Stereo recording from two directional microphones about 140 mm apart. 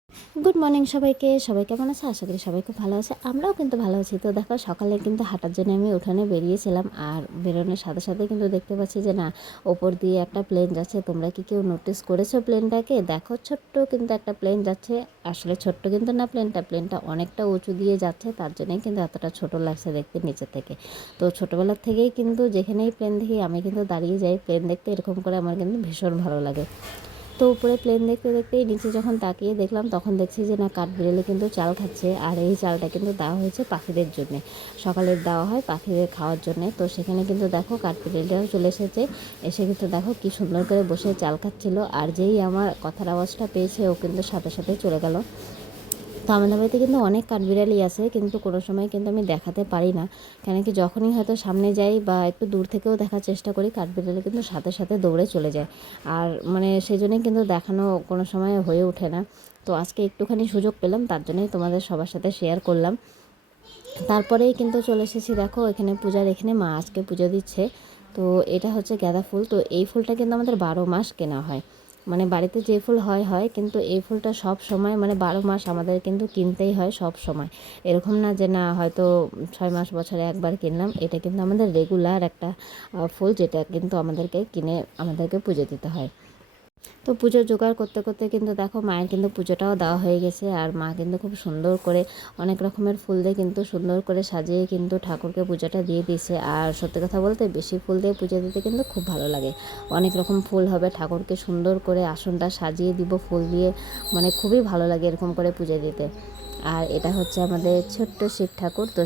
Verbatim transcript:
Good morning সবাইকে সবাই কেমন আছে? আশা করি সবাই খুব ভালো আছে, আমরাও কিন্তু ভালো আছি। তো দেখো সকালে কিন্তু হাঁটার জন্য আমি উঠানে বেরিয়েছিলাম, আর বেরোনোর সাথে সাথে কিন্তু দেখতে পাচ্ছি যে না ওপর দিয়ে একটা প্লেন যাচ্ছে। তোমরা কি কেউ নোটিস করেছো প্লেনটাকে? দেখো ছোট্ট কিন্তু একটা প্লেন যাচ্ছে, আসলে ছোট্ট কিন্তু না, প্লেনটা প্লেনটা অনেকটা উঁচু দিয়ে যাচ্ছে, তার জন্যই কিন্তু এতটা ছোট লাগছে দেখতে নিচে থেকে। তো ছোটোবেলার থেকেই কিন্তু যেখানেই প্লেন দেখি আমি কিন্তু দাঁড়িয়ে যাই প্লেন দেখতে, এরকম করে আমার কিন্তু ভীষণ ভালো লাগে। তো উপরে প্লেন দেখতে দেখতেই নিচে যখন তাকিয়ে দেখলাম তখন দেখছি যে না কাঠবিড়ালি কিন্তু চাল খাচ্ছে, আর এই চালটা কিন্তু দেওয়া হয়েছে পাখিদের জন্যে, সকালের দেওয়া হয় পাখিদের খাওয়ার জন্যে। তো সেখানে কিন্তু দেখো কাঠবিড়ালিটাও চলে এসেছে, এসে কিন্তু দেখো কি সুন্দর করে বসে চাল খাচ্ছিল, আর যেই আমার কথার আওয়াজটা পেয়েছে ও কিন্তু সাথে সাথে চলে গেল। তো আমাদের বাড়িতে কিন্তু অনেক কাঠবিড়ালি আছে, কিন্তু কোনো সময় কিন্তু আমি দেখাতে পারি না, কেন কি যখনই হয়তো সামনে যাই বা একটু দূর থেকেও দেখার চেষ্টা করি কাঠবিড়ালি কিন্তু সাথে সাথে দৌড়ে চলে যায়, আর মানে সেই জন্যই কিন্তু দেখানো কোনো সময় হয়ে ওঠে না। তো আজকে একটুখানি সুযোগ পেলাম, তার জন্যই তোমাদের সবার সাথে শেয়ার করলাম। তারপরেই কিন্তু চলে এসেছি, দেখো এখানে পূজার এখানে মা আজকে পুজো দিচ্ছে। তো এটা হচ্ছে গাঁদা ফুল, তো এই ফুলটা কিন্তু আমাদের বারো মাস কেনা হয়, মানে বাড়িতে যে ফুল হয় হয় কিন্তু এই ফুলটা সব সময় মানে বারো মাস আমাদের কিন্তু কিনতেই হয় সব সময়, এরকম না যে না হয়তো ছয় মাস বছরে একবার কিনলাম। এটা কিন্তু আমাদের রেগুলার একটা ফুল, যেটা কিন্তু আমাদেরকে কিনে আমাদেরকে পুজো দিতে হয়। তো পুজো জোগাড় করতে করতে কিন্তু দেখো মায়ের কিন্তু পুজোটাও দেওয়া হয়ে গেছে, আর মা কিন্তু খুব সুন্দর করে অনেক রকমের ফুল দিয়ে কিন্তু সুন্দর করে সাজিয়ে কিন্তু ঠাকুরকে পুজোটা দিয়ে দিয়েছে। আর সত্যি কথা বলতে বেশি ফুল দিয়ে পুজো দিতে কিন্তু খুব ভালো লাগে, অনেক রকম ফুল হবে, ঠাকুরকে সুন্দর করে আসনটা সাজিয়ে দিব ফুল দিয়ে, মানে খুবই ভালো লাগে এরকম করে পুজো দিতে। আর এটা হচ্ছে আমাদের ছোট্ট শিব ঠাকুর। তো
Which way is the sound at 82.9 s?
30° right (ahead or behind).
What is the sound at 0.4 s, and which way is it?
Speech, 45° right (ahead or behind).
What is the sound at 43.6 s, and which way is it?
Speech, 35° right (ahead or behind).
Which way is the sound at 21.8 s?
35° right (ahead or behind).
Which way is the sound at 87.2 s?
40° right (ahead or behind).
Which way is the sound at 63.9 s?
40° right (ahead or behind).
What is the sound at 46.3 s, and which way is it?
Speech, 35° right (ahead or behind).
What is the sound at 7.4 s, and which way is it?
Speech, 40° right (ahead or behind).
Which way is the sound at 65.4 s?
35° right (ahead or behind).